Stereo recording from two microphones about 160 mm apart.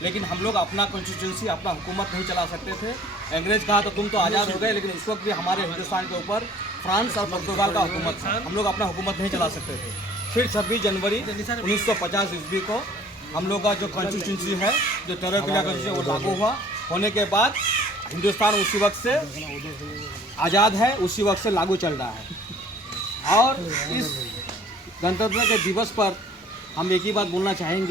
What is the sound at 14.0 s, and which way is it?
A man's voice, 20° left (ahead or behind).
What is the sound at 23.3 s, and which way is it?
A man's voice, 20° left (ahead or behind).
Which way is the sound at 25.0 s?
20° left (ahead or behind).